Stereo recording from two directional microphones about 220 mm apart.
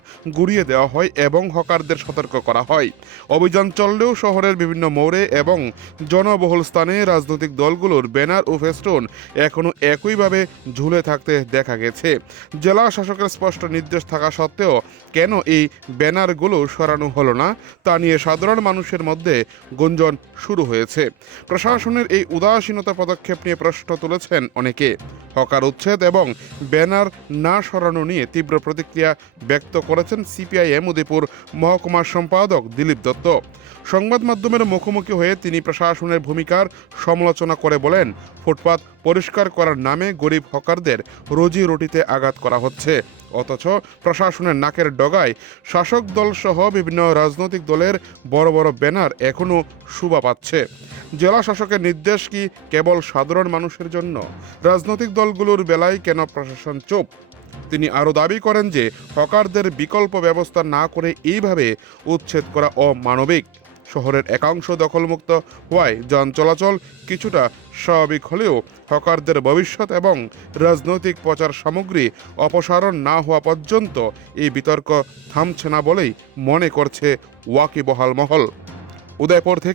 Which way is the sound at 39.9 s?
50° right (ahead or behind).